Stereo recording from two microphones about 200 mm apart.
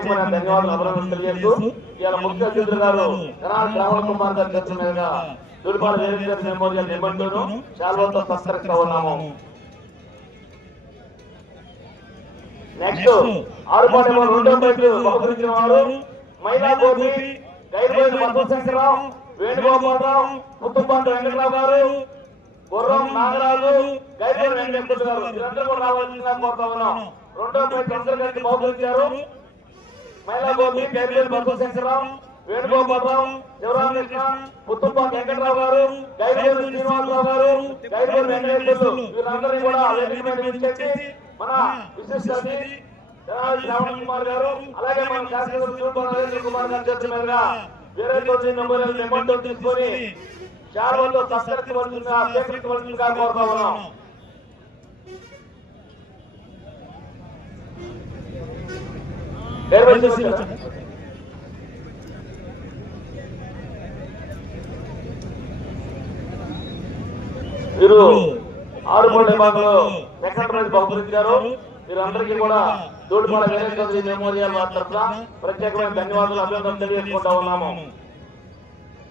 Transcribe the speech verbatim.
ధన్యవాదాలు అభినందనలు తెలియజేస్తూ ఇవాళ ముఖ్య అతిథులు గారు గ్రామ కుమార్ గారి చేతుల మీదుగా దుర్పాల వీరేశ్వర మెమోరియల్ నిబంధనను శాల్వతో సత్కరిస్తా ఉన్నాము. నెక్స్ట్ ఆరుపాటి రెండో ప్రైజ్ బహుకరించిన వారు మైనా గోపి గైడ్బోయిన పద్మశంకరరావు వేణుగోపాలరావు పుట్టుపాటి వెంకటరావు గారు గుర్రం నాగరాజు గైడ్బోయిన వెంకటేశ్వర గారు వీరందరూ కూడా రావాల్సిందిగా కోరుతా ఉన్నాం. రెండో ప్రైజ్ అందరూ కలిసి బహుకరించారు. మైనా గోపి గైడ్బోయిన పద్మశంకరరావు వేణుగోపాలరావు శివరామకృష్ణ పుట్టుపాటి వెంకటరావు గారు గైడ్బోయిన శ్రీనివాసరావు గారు గైడ్బోయిన వెంకటేశ్వరులు వీరందరినీ కూడా మన విశిష్ట శ్రావణ్ కుమార్ గారు అలాగే మన శాసనసభ్యులు కుమార్ గారి చేతుల మీదుగా వేరే మెమోరియల్ నిబంధన తీసుకొని శాల్వతో సత్కరించవలసిందిగా స్వీకరించవలసిందిగా కోరుతా ఉన్నాం. వీరు ఆరు మూడు విభాగంలో సెకండ్ ప్రైజ్ బహుకరించారు. వీరందరికీ కూడా దూడిపాల వీరేశ్వర మెమోరియల్ తరఫున ప్రత్యేకమైన ధన్యవాదాలు అభినందనలు తెలియజేసుకుంటా ఉన్నాము.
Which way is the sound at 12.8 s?
20° left (ahead or behind).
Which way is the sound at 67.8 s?
20° left (ahead or behind).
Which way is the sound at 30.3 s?
15° left (ahead or behind).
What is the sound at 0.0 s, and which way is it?
A man's voice, 15° left (ahead or behind).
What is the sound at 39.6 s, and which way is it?
A man's voice, 15° left (ahead or behind).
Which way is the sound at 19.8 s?
15° left (ahead or behind).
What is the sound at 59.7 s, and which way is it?
A man's voice, 20° left (ahead or behind).